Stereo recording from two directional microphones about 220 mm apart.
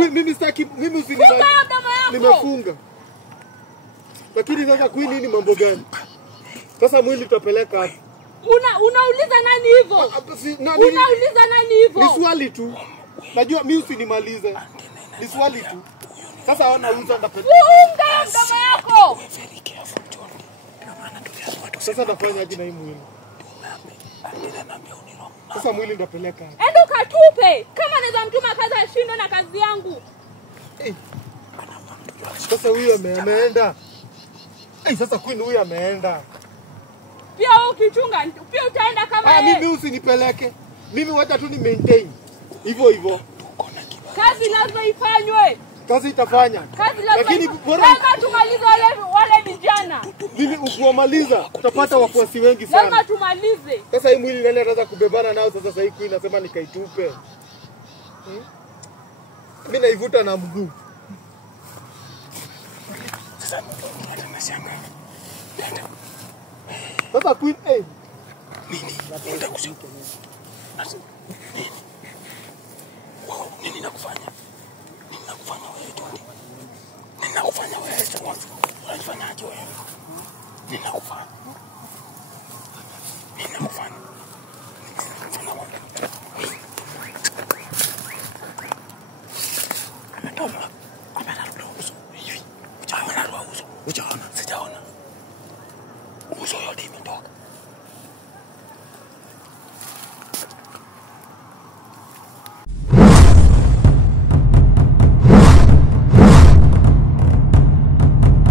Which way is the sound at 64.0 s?
35° left (ahead or behind).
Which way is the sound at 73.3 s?
30° left (ahead or behind).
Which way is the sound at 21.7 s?
40° left (ahead or behind).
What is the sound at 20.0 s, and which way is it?
Whispering, 40° right (ahead or behind).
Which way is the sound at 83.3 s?
40° left (ahead or behind).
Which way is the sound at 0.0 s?
50° left (ahead or behind).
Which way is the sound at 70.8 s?
25° left (ahead or behind).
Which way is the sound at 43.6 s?
30° left (ahead or behind).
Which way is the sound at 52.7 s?
45° left (ahead or behind).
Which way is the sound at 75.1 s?
30° left (ahead or behind).